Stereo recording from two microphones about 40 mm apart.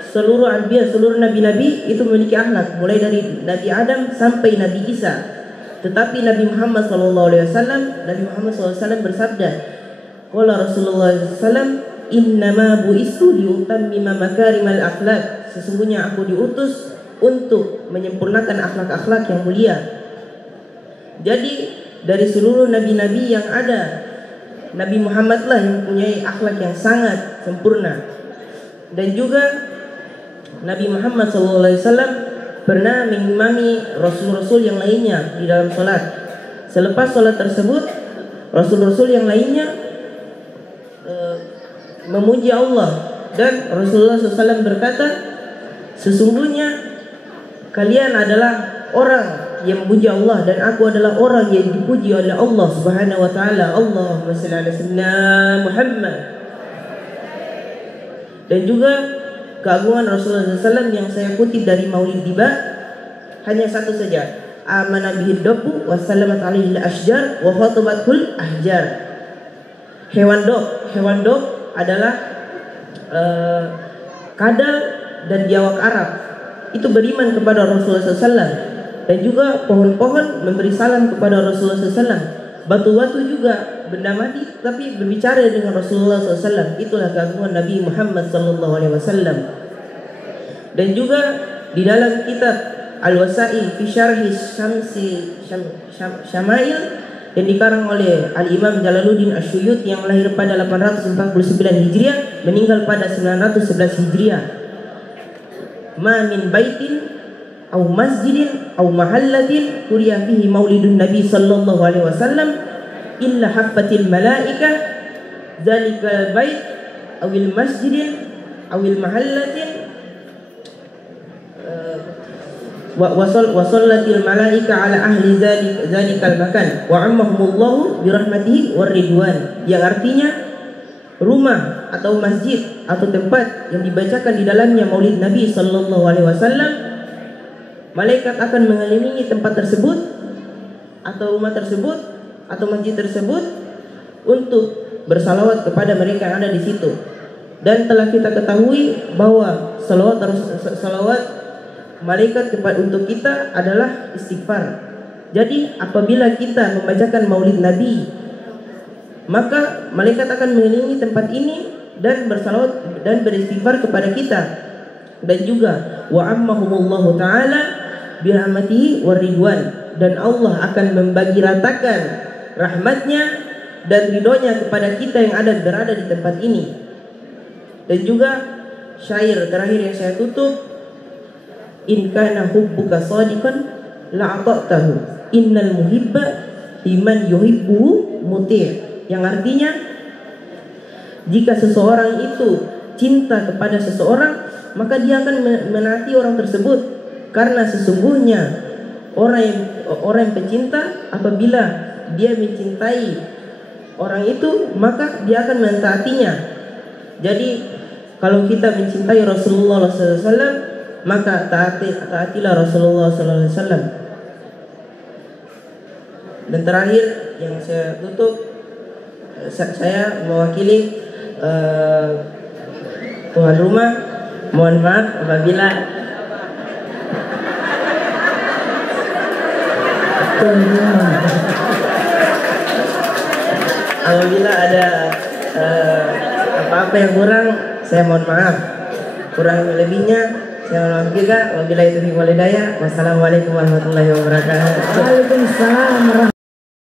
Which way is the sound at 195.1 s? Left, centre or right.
Centre.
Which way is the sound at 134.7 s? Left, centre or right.
Centre.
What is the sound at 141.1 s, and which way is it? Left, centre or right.
A man's voice, centre.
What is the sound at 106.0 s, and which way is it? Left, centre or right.
A man's voice, centre.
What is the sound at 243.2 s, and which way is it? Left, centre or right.
Speech, centre.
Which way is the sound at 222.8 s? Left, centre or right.
Centre.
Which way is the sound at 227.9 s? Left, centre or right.
Right.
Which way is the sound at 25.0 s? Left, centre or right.
Centre.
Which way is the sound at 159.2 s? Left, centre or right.
Centre.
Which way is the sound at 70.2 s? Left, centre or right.
Centre.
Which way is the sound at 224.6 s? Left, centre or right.
Centre.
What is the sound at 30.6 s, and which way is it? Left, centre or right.
A man's voice, centre.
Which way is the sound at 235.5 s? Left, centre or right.
Centre.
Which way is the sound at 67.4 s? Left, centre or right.
Centre.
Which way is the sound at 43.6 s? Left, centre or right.
Centre.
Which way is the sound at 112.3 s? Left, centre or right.
Centre.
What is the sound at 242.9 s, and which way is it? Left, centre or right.
Speech, centre.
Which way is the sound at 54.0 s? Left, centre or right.
Centre.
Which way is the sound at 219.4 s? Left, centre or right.
Centre.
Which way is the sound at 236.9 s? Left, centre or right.
Centre.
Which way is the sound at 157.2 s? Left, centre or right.
Centre.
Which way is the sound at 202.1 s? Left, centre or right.
Centre.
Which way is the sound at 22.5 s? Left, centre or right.
Centre.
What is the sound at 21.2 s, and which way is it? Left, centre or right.
A man's voice, centre.